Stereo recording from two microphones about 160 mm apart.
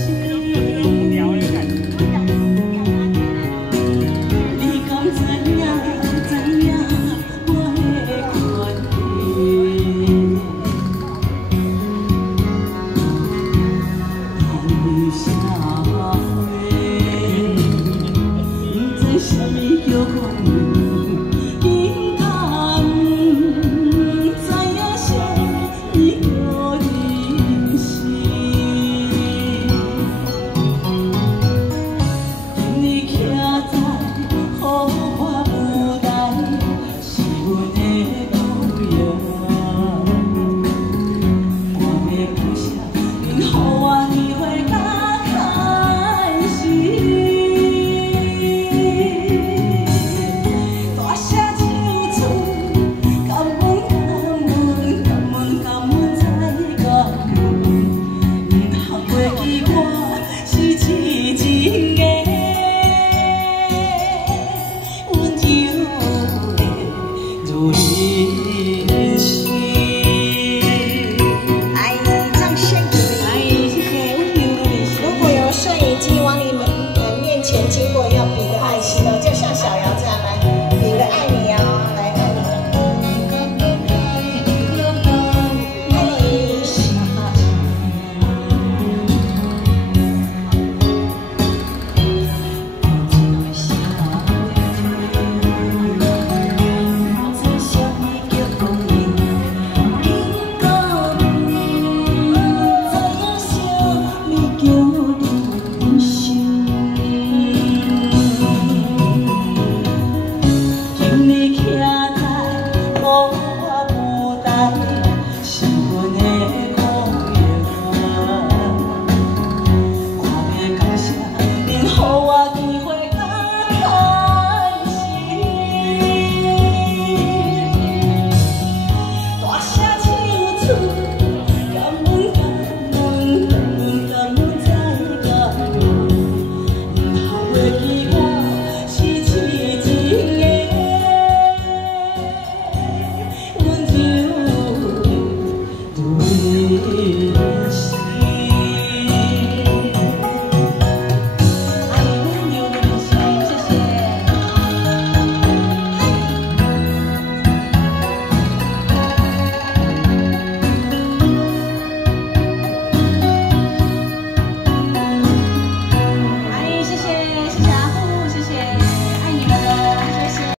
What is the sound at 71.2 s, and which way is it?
Music, 65° left (ahead or behind).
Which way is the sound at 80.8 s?
50° left (ahead or behind).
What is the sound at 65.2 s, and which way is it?
Music, 25° left (ahead or behind).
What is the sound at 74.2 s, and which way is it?
Music, 45° left (ahead or behind).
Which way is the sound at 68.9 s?
35° left (ahead or behind).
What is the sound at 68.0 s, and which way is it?
Music, 25° left (ahead or behind).